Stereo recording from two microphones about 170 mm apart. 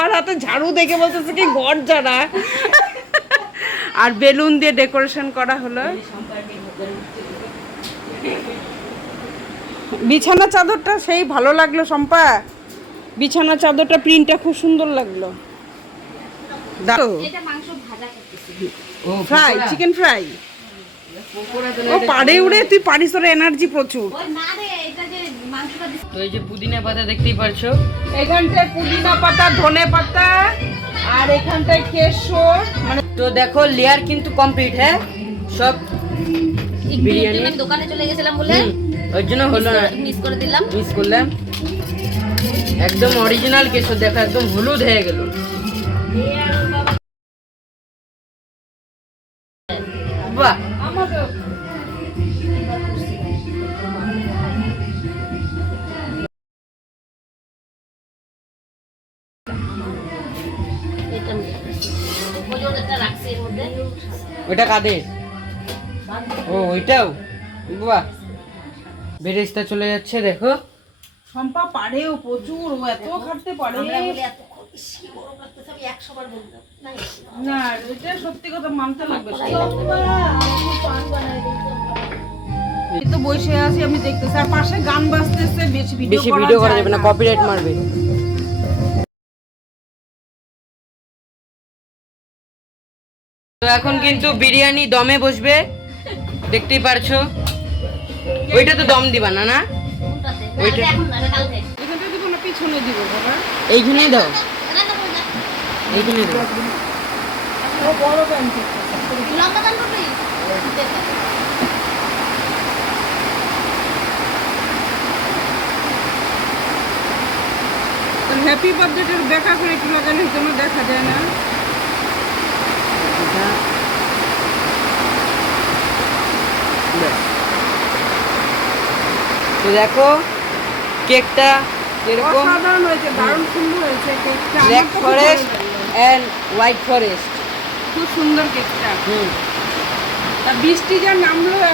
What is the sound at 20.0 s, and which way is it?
A woman's voice, centre (ahead or behind).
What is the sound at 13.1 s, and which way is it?
Speech, 30° right (ahead or behind).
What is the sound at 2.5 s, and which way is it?
Laughter, 25° right (ahead or behind).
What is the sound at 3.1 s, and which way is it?
Speech, 10° right (ahead or behind).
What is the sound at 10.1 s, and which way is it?
A woman's voice, 30° right (ahead or behind).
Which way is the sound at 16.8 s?
15° right (ahead or behind).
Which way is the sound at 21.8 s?
Centre (ahead or behind).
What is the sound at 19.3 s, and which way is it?
Speech, 15° left (ahead or behind).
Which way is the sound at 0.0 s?
Centre (ahead or behind).